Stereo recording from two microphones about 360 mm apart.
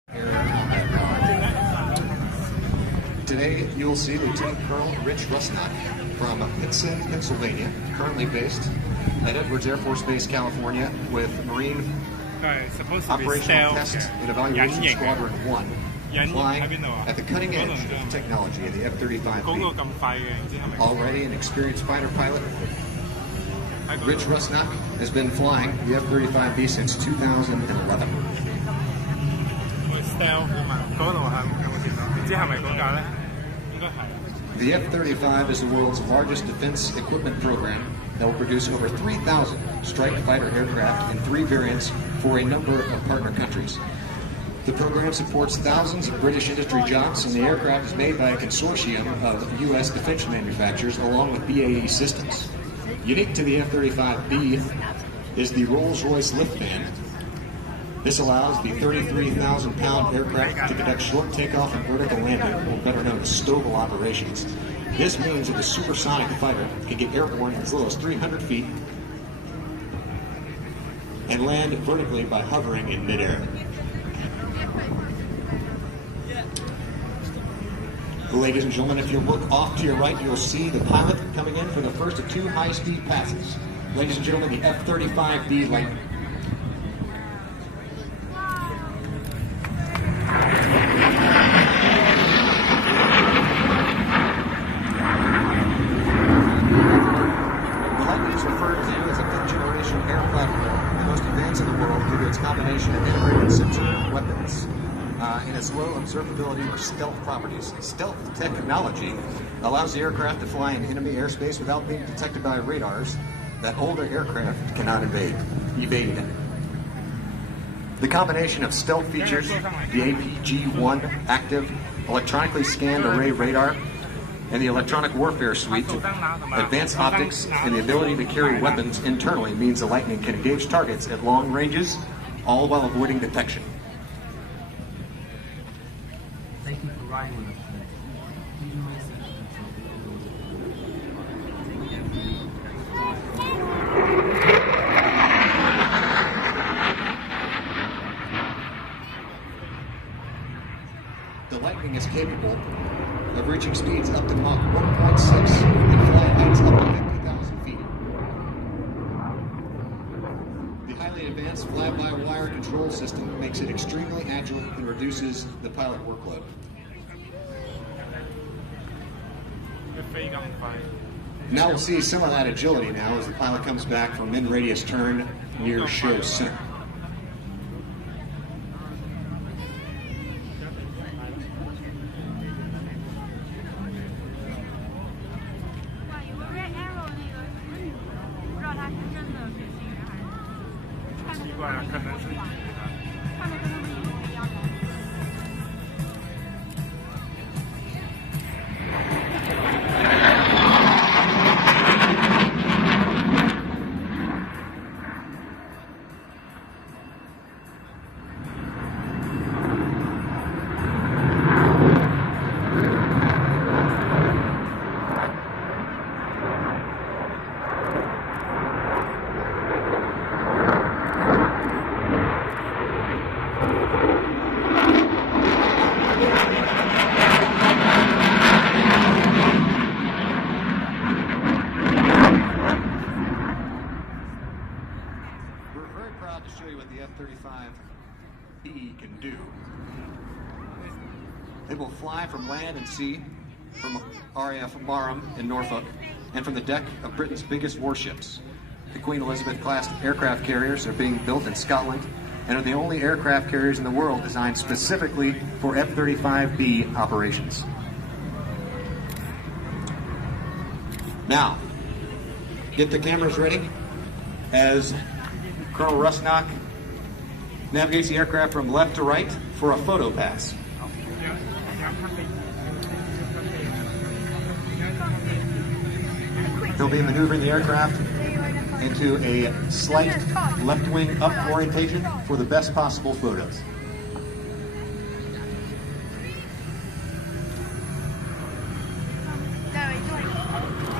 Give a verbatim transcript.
Today, you will see Lieutenant Colonel Rich Rusnak from Pittston, Pennsylvania, currently based at Edwards Air Force Base, California, with Marine Operational Test and Evaluation Squadron one, flying at the cutting edge of technology in the F thirty-five B. Already an experienced fighter pilot, Rich Rusnak has been flying the F thirty-five B since two thousand eleven. The F thirty-five is the world's largest defense equipment program that will produce over three thousand strike fighter aircraft in three variants for a number of partner countries. The program supports thousands of British industry jobs, and the aircraft is made by a consortium of U S defense manufacturers along with B A E Systems. Unique to the F thirty-five B is the Rolls-Royce lift fan. This allows the thirty-three thousand pound aircraft to conduct short takeoff and vertical landing, or better known as STOVL operations. This means that the supersonic fighter can get airborne as low as three hundred feet and land vertically by hovering in midair. Ladies and gentlemen, if you look off to your right, you'll see the pilot coming in for the first of two high-speed passes. Ladies and gentlemen, the F thirty-five B Lightning. The Lightning is referred to as a fifth-generation air platform, the most advanced in the world due to its combination of integrated sensor weapons Uh, and its low observability or stealth properties. Stealth technology allows the aircraft to fly in enemy airspace without being detected by radars that older aircraft cannot evade. evade. The combination of stealth features, the A P G one active electronically scanned array radar, and the electronic warfare suite, advanced optics, and the ability to carry weapons internally means the Lightning can engage targets at long ranges, all while avoiding detection. Thank you for riding with us today. Please remain safe. The Lightning is capable of reaching speeds up to Mach one point six and flying heights up to fifty thousand feet. The highly advanced fly-by-wire control system makes it extremely agile and reduces the pilot workload. Now we'll see some of that agility now as the pilot comes back from mid-radius turn near show center. To show you what the F thirty-five B can do. It will fly from land and sea, from R A F Barham in Norfolk, and from the deck of Britain's biggest warships. The Queen Elizabeth-class aircraft carriers are being built in Scotland and are the only aircraft carriers in the world designed specifically for F thirty-five B operations. Now, get the cameras ready as Colonel Rusnak navigates the aircraft from left to right for a photo pass. He'll be maneuvering the aircraft into a slight left wing up orientation for the best possible photos.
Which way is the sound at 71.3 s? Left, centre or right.
Centre.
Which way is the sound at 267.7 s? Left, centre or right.
Centre.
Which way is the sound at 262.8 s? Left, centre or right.
Right.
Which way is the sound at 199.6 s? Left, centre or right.
Centre.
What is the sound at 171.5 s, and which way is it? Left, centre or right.
A man's voice, right.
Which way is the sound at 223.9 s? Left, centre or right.
Centre.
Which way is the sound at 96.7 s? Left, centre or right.
Centre.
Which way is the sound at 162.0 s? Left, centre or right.
Right.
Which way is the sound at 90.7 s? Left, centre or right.
Left.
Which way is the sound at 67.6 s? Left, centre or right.
Centre.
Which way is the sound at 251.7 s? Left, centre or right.
Centre.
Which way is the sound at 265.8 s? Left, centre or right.
Centre.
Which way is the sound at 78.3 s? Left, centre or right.
Right.